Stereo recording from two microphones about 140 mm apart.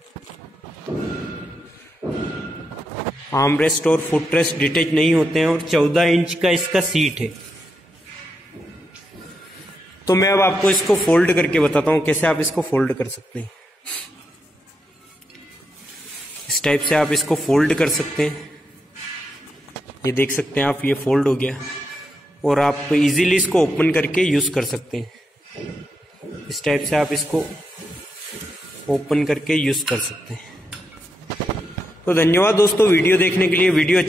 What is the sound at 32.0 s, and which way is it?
A man's voice, 15° left (ahead or behind).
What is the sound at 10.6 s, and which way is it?
A man's voice, 5° left (ahead or behind).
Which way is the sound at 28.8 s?
Centre (ahead or behind).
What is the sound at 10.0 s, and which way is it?
A man's voice, 25° left (ahead or behind).